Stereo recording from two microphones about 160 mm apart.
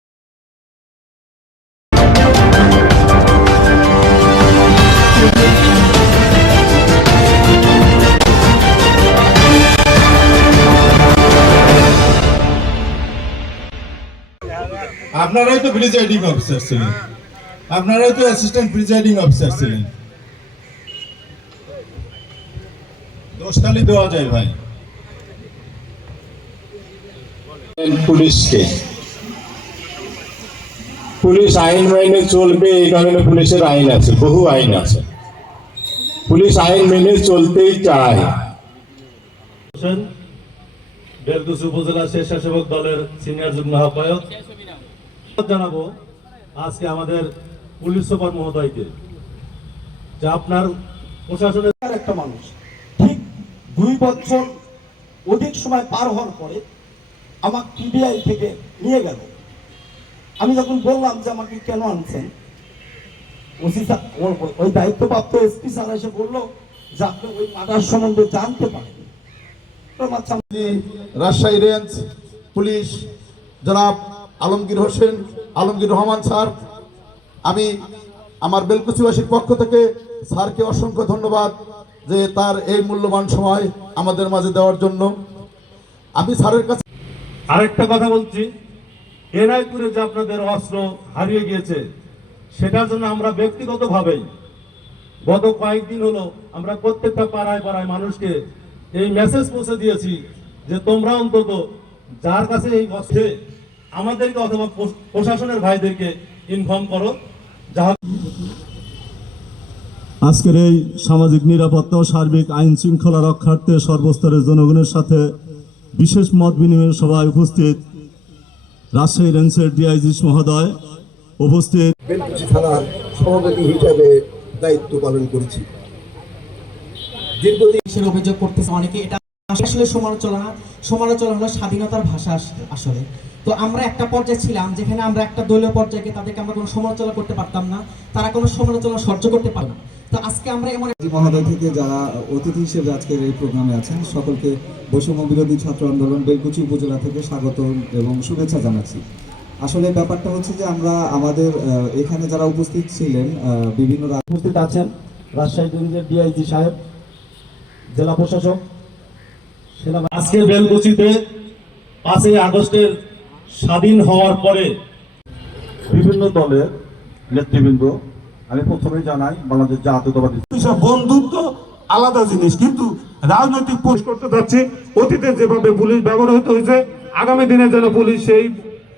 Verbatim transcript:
আপনারাই তো presiding officer ছিলেন, আপনারাই তো অ্যাসিস্ট্যান্ট প্রিজাইডিং অফিসার ছিলেন, দোষতালি দেওয়া যায় ভাই পুলিশকে। পুলিশ আইন মেনে চলবে, এই কারণে পুলিশের আইন আছে, বহু আইন আছে, পুলিশ আইন মেনে চলতেই চায়। বেলকুচি উপজেলা স্বেচ্ছাসেবক দলের সিনিয়র যুগ্ম আহ্বায়ক জানাবো আজকে আমাদের পুলিশ সুপার মহোদয়কে যে আপনার প্রশাসনের একটা মানুষ ঠিক দুই বছর অধিক সময় পার হওয়ার পরে আমার পিবিআই থেকে নিয়ে গেল। আমি যখন বললাম যে আমাকে কেন আনছেন, ওসি স্যার ওই দায়িত্বপ্রাপ্ত এসপি স্যার এসে বললো যে আপনি ওই মার্ডার সম্বন্ধে জানতে পারেন। রাজশাহী রেঞ্জ পুলিশ জনাব আলমগীর হোসেন আলমগীর রহমান স্যার, আমি আমার বেলকুচিবাসীর পক্ষ থেকে স্যারকে অসংখ্য ধন্যবাদ যে তার এই মূল্যবান সময় আমাদের মাঝে দেওয়ার জন্য। আমি স্যারের কাছে আরেকটা কথা বলছি, এনআইপুরে যে আপনাদের অস্ত্র হারিয়ে গিয়েছে সেটার জন্য আমরা ব্যক্তিগতভাবেই গত কয়েকদিন হলো আমরা প্রত্যেকটা পাড়ায় পাড়ায় মানুষকে এই মেসেজ পৌঁছে দিয়েছি যে তোমরা অন্তত যার কাছে এই অস্ত্র আমাদেরকে অথবা প্রশাসনের ভাইদেরকে ইনফর্ম করো। আজকের এই সামাজিক নিরাপত্তা ও সার্বিক আইন শৃঙ্খলা রক্ষার্থে সর্বস্তরের জনগণের সাথে বিশেষ মত বিনিময় সভায় উপস্থিত রাজশাহী রেঞ্জের ডিআইজি মহোদয় উপস্থিত, বেলকুচি থানার সভাপতি হিসাবে দায়িত্ব পালন করেছি। দীর্ঘদিন অভিযোগ করতেছে অনেকে, এটা আসলে সমালোচনা সমালোচনা হলো স্বাধীনতার ভাষা আসলে। তো আমরা একটা পর্যায়ে ছিলাম যেখানে আমরা একটা দলীয় পর্যায়ে তাদেরকে আমরা কোনো সমালোচনা করতে পারতাম না, তারা কোনো সমালোচনা সহ্য করতে পারে না। তো আজকে আমরা এমন মহোদয় থেকে যারা অতিথি হিসেবে আজকের এই প্রোগ্রামে আছেন সকলকে বৈষম্য বিরোধী ছাত্র আন্দোলন বেলকুচি উপজেলা থেকে স্বাগত এবং শুভেচ্ছা জানাচ্ছি। আসলে ব্যাপারটা হচ্ছে যে আমরা আমাদের এখানে যারা উপস্থিত ছিলেন বিভিন্ন উপস্থিত আছেন রাজশাহী রেঞ্জের ডিআইজি সাহেব, জেলা প্রশাসক, আজকে বেলকুচিতে পাঁচই আগস্টের স্বাধীন হওয়ার পরে বিভিন্ন দলের নেতৃবৃন্দ, আমি প্রথমে জানাই বাংলাদেশ জাতীয়তাবাদী বন্ধুত্ব আলাদা জিনিস, কিন্তু রাজনৈতিক পোস্ট করতে যাচ্ছি অতীতে যেভাবে পুলিশ ব্যবহৃত হয়েছে আগামী দিনে যেন পুলিশ সেই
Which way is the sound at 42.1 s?
70° left (ahead or behind).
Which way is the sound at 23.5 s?
40° left (ahead or behind).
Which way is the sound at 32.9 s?
5° right (ahead or behind).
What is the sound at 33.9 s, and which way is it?
A man's voice, 30° left (ahead or behind).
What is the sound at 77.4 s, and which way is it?
A man's voice, 5° left (ahead or behind).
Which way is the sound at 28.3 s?
30° left (ahead or behind).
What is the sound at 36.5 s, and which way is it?
A man's voice, 30° left (ahead or behind).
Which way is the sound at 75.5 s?
5° right (ahead or behind).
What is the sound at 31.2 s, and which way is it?
A man's voice, 5° right (ahead or behind).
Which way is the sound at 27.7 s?
5° right (ahead or behind).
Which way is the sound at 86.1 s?
10° left (ahead or behind).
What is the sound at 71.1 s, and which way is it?
A man's voice, centre (ahead or behind).